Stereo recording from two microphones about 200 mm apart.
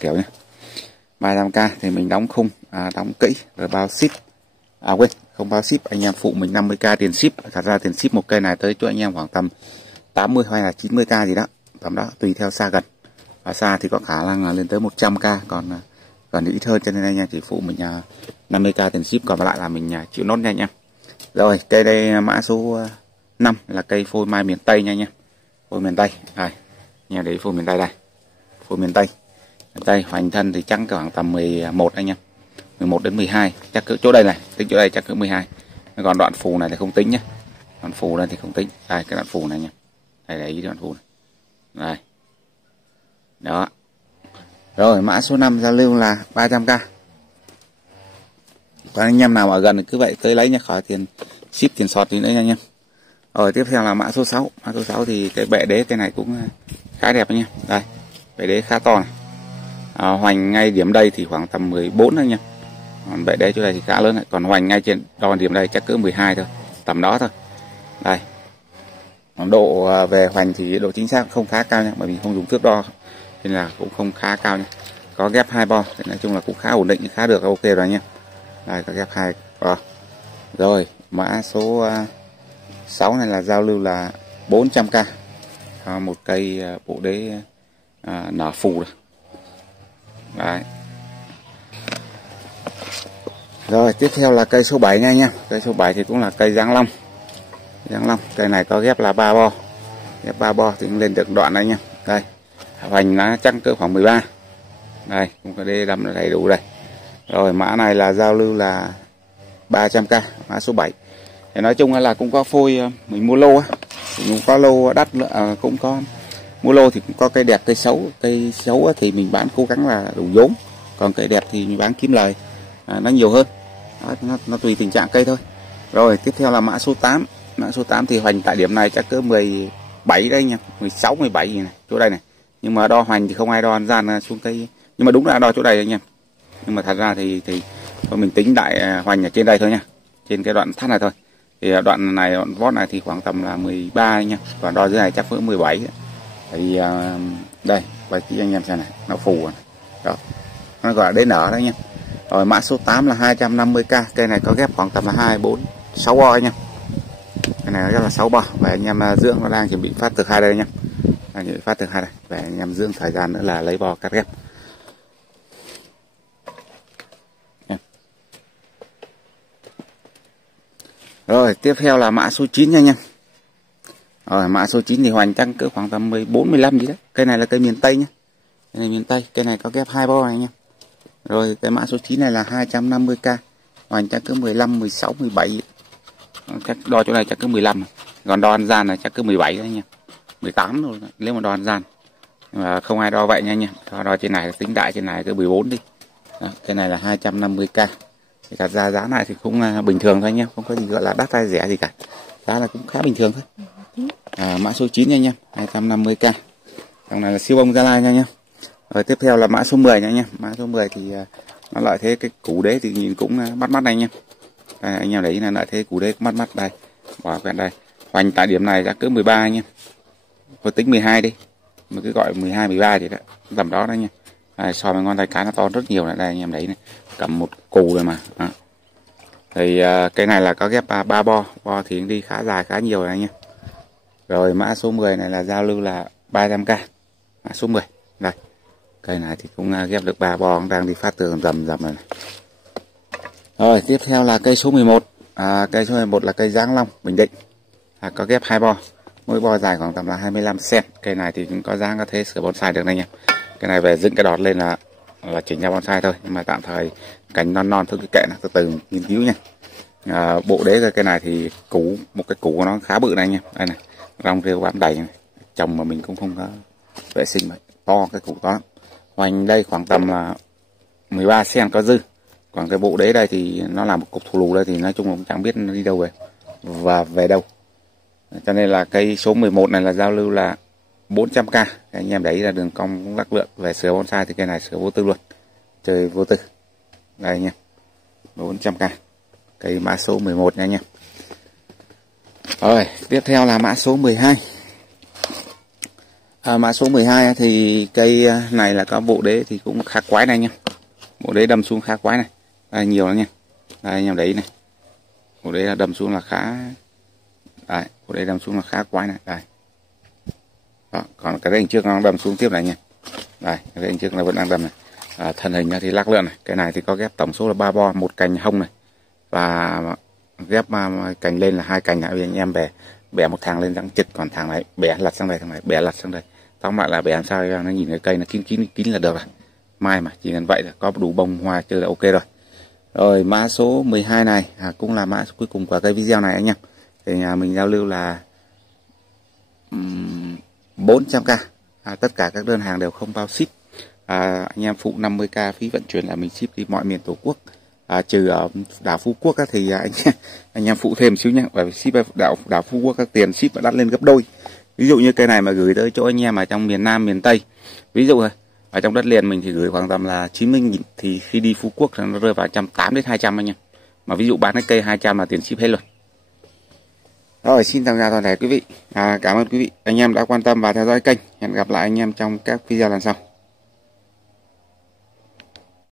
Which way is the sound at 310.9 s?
10° left (ahead or behind).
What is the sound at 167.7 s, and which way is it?
Pig, 25° left (ahead or behind).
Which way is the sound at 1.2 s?
10° left (ahead or behind).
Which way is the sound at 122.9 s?
25° left (ahead or behind).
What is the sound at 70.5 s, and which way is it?
Speech, 15° left (ahead or behind).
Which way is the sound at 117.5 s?
25° left (ahead or behind).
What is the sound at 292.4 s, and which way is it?
Speech, 5° left (ahead or behind).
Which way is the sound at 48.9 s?
15° left (ahead or behind).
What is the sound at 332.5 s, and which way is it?
A man's voice, 25° left (ahead or behind).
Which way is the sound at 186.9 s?
10° left (ahead or behind).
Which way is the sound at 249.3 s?
20° left (ahead or behind).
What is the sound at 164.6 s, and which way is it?
Sniff, 20° left (ahead or behind).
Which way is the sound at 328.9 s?
5° left (ahead or behind).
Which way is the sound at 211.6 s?
10° left (ahead or behind).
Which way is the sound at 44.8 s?
20° left (ahead or behind).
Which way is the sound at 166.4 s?
5° left (ahead or behind).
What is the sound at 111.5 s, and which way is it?
Speech, centre (ahead or behind).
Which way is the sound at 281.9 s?
10° left (ahead or behind).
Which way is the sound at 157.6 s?
15° left (ahead or behind).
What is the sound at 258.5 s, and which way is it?
A man's voice, 15° left (ahead or behind).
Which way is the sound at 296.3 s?
20° left (ahead or behind).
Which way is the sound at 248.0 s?
Centre (ahead or behind).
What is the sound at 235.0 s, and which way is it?
A man's voice, 20° left (ahead or behind).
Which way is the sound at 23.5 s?
5° left (ahead or behind).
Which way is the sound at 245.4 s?
15° left (ahead or behind).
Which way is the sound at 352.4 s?
5° left (ahead or behind).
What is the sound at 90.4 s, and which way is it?
Speech, 5° left (ahead or behind).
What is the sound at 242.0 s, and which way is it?
Speech, 5° right (ahead or behind).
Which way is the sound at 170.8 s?
15° left (ahead or behind).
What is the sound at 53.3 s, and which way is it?
Speech, 15° left (ahead or behind).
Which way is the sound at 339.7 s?
25° left (ahead or behind).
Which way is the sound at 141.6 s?
5° left (ahead or behind).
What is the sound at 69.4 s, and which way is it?
Speech, 15° left (ahead or behind).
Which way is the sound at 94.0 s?
20° left (ahead or behind).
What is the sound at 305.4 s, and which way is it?
Speech, centre (ahead or behind).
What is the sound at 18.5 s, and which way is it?
Speech, 35° left (ahead or behind).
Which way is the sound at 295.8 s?
15° left (ahead or behind).